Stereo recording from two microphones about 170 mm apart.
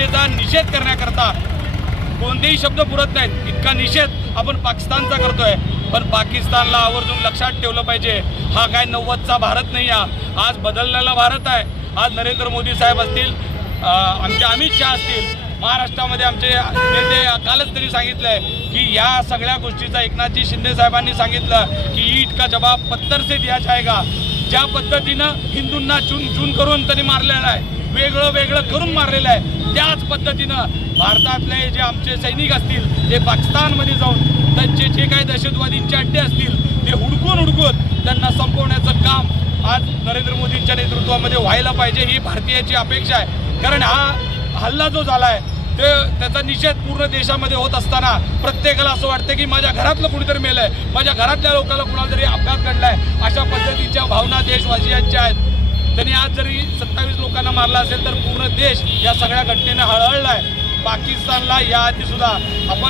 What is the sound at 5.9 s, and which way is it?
Speech, 10° right (ahead or behind).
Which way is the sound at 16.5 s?
5° right (ahead or behind).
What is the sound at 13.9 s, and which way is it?
Speech, centre (ahead or behind).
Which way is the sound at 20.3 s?
45° right (ahead or behind).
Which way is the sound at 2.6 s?
10° right (ahead or behind).